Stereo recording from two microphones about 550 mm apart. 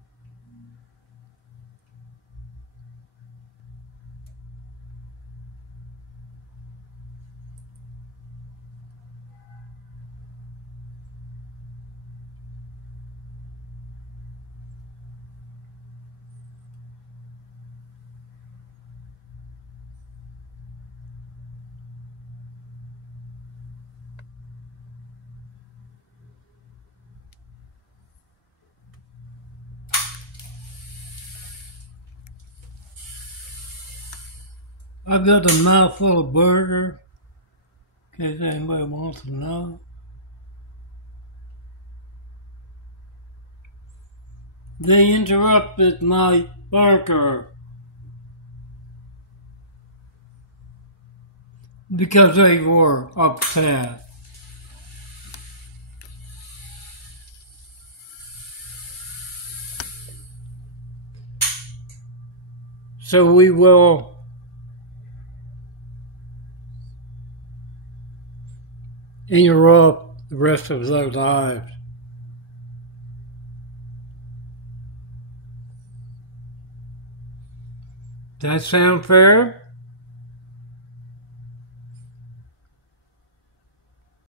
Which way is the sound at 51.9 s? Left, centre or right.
Left.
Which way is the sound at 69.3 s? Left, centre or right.
Left.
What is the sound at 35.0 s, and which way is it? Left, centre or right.
Speech, left.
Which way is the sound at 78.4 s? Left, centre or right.
Left.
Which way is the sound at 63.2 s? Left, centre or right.
Left.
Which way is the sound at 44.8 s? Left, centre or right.
Left.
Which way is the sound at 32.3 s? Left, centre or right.
Left.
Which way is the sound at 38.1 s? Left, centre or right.
Left.